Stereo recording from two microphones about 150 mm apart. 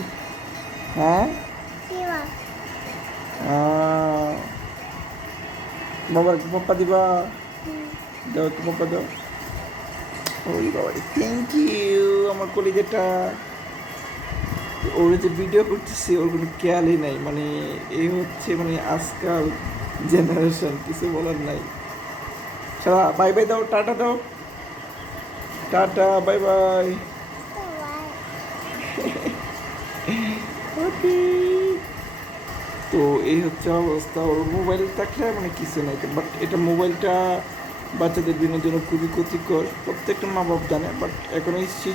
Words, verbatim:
Hả? বাবার পাপা দিবা দাও তো পাপা দাও ওই বাবা থ্যাংক ইউ আমার কলিজাটা ওর যে ভিডিও করতেছি ওর কোনো খেয়ালই নাই মানে এই হচ্ছে মানে আজকাল জেনারেশন কিছু বলার নাই সারা বাই বাই দাও টাটা দাও টাটা বাই বাই ওকে তো এই হচ্ছে অবস্থা ওর মোবাইল থাকলে মানে কিছু নাই বাট এটা মোবাইলটা বাচ্চাদের বিনোদনের জন্য খুবই ক্ষতিকর প্রত্যেকটা মা বাপ জানে বাট এখন এই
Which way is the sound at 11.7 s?
10° right (ahead or behind).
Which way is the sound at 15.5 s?
5° right (ahead or behind).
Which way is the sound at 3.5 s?
35° right (ahead or behind).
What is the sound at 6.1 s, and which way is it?
Speech, 35° right (ahead or behind).